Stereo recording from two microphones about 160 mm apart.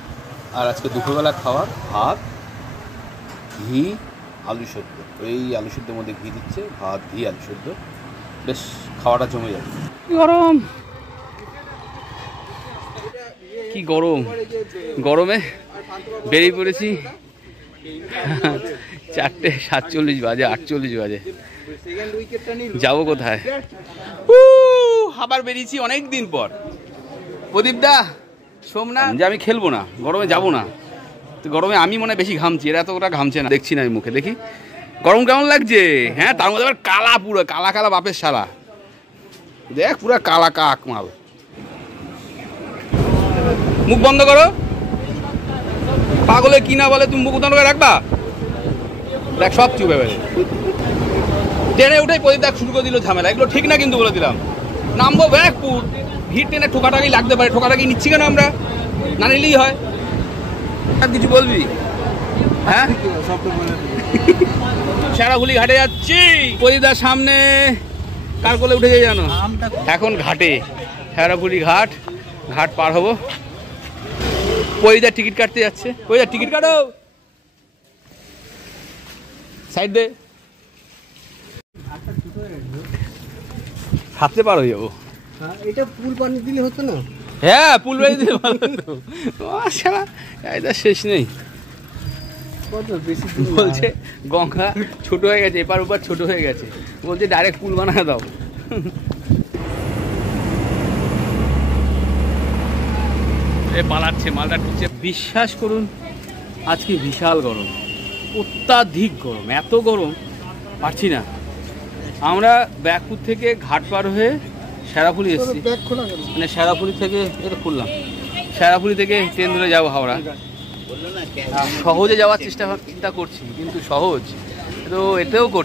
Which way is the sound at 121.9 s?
10° left (ahead or behind).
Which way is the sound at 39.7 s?
Centre (ahead or behind).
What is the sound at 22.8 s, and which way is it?
A man's voice, 5° right (ahead or behind).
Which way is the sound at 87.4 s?
5° right (ahead or behind).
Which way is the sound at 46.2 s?
Centre (ahead or behind).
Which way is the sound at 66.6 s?
35° right (ahead or behind).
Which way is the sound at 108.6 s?
10° left (ahead or behind).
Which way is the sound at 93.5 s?
20° left (ahead or behind).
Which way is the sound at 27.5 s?
25° left (ahead or behind).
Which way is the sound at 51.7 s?
Centre (ahead or behind).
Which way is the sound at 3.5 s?
Centre (ahead or behind).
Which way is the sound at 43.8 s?
Centre (ahead or behind).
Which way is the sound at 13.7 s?
5° right (ahead or behind).